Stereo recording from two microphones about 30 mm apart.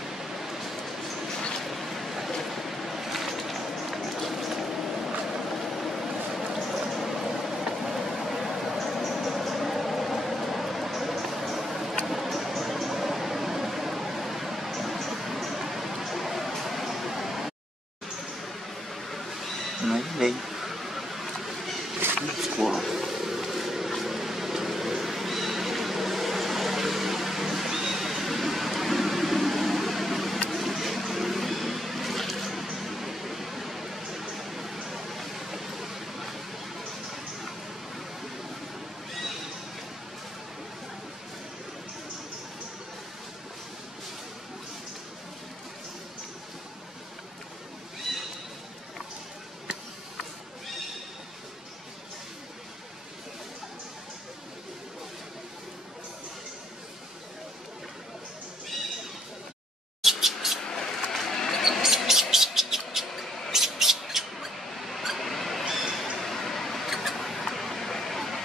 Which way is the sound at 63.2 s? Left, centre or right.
Centre.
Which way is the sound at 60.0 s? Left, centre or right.
Centre.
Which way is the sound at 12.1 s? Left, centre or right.
Centre.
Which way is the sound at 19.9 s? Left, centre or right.
Centre.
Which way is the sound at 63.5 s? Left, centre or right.
Centre.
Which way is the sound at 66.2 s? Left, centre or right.
Centre.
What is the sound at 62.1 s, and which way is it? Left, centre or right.
Vehicle, centre.